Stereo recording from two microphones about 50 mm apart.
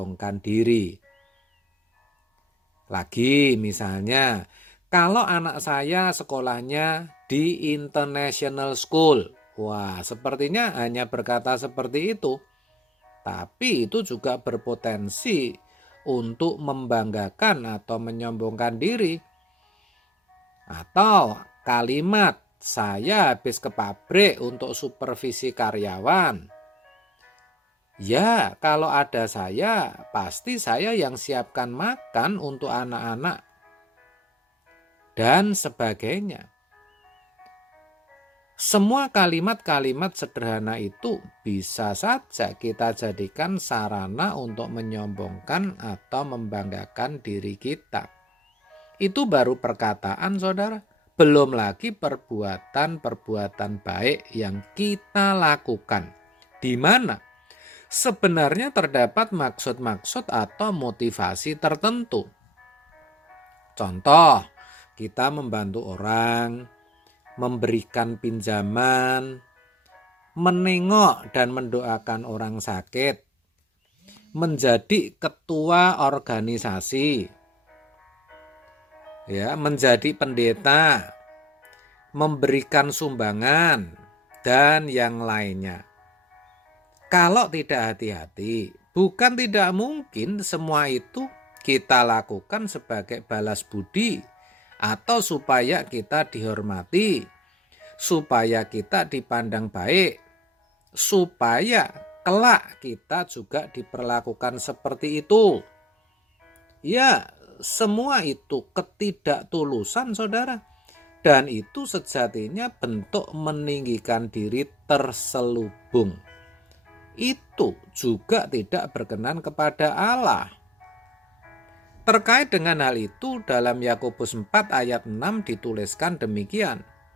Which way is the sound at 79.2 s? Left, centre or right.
Left.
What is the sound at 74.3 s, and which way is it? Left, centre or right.
Speech, left.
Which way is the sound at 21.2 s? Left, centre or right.
Left.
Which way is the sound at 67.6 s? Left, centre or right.
Left.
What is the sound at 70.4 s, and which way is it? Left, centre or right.
Speech, left.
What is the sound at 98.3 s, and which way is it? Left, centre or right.
Speech, left.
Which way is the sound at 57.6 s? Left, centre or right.
Left.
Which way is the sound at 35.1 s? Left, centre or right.
Left.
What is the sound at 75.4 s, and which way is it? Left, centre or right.
Speech, centre.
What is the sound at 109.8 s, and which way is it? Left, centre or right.
Speech, left.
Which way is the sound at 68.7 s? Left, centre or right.
Left.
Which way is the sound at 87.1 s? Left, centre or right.
Left.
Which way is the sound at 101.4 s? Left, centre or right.
Left.